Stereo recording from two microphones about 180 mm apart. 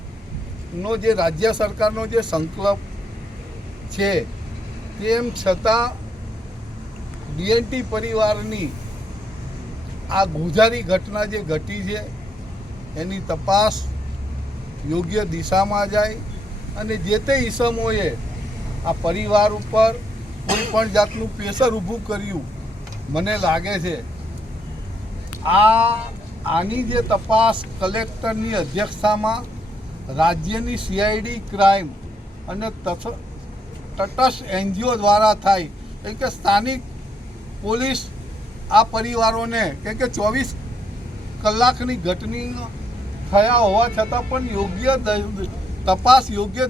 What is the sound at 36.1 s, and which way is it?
Speech, 25° right (ahead or behind).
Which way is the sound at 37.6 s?
5° right (ahead or behind).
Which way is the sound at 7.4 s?
25° right (ahead or behind).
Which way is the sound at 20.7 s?
Centre (ahead or behind).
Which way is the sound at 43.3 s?
30° right (ahead or behind).